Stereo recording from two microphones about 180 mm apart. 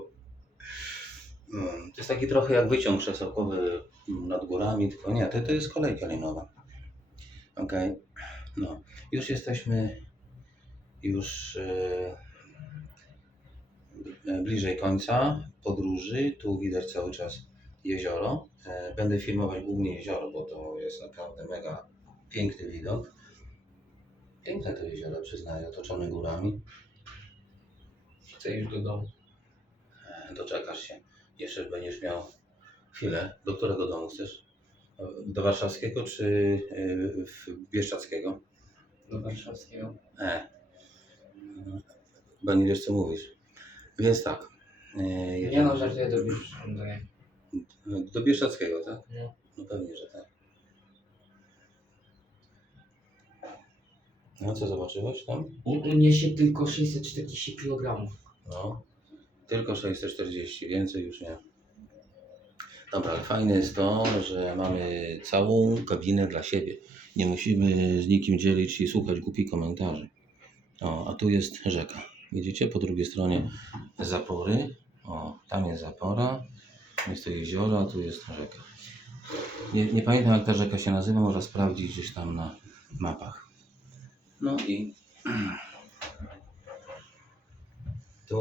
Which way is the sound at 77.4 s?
20° right (ahead or behind).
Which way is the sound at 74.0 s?
10° right (ahead or behind).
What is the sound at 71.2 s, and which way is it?
Speech, 40° right (ahead or behind).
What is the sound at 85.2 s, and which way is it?
Speech, 10° right (ahead or behind).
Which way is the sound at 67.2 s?
50° right (ahead or behind).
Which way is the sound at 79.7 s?
20° right (ahead or behind).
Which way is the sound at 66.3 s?
35° right (ahead or behind).